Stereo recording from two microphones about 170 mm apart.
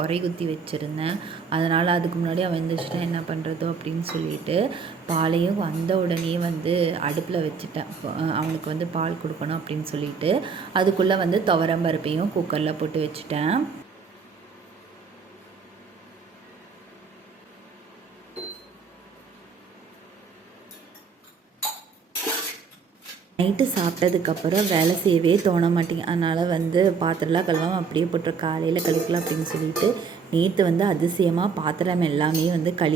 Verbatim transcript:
உரை குத்தி வச்சுருந்தேன். அதனால் அதுக்கு முன்னாடி அவன் எழுந்திரிச்சிட்டா என்ன பண்ணுறதோ அப்படின்னு சொல்லிட்டு பாலையும் வந்த உடனே வந்து அடுப்பில் வச்சுட்டேன். அவனுக்கு வந்து பால் கொடுக்கணும் அப்படின்னு சொல்லிட்டு அதுக்குள்ளே வந்து துவரம்பருப்பையும் குக்கரில் போட்டு வச்சுட்டேன். நைட்டு சாப்பிட்டதுக்கப்புறம் வேலை செய்யவே தோண மாட்டேங்க. அதனால் வந்து பாத்திரம்லாம் கழுவாமல் அப்படியே போட்டு காலையில் கழுக்கலாம் அப்படின்னு சொல்லிட்டு நேற்று வந்து அதிசயமாக பாத்திரம் எல்லாமே வந்து கழி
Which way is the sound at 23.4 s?
30° right (ahead or behind).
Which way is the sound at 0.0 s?
35° right (ahead or behind).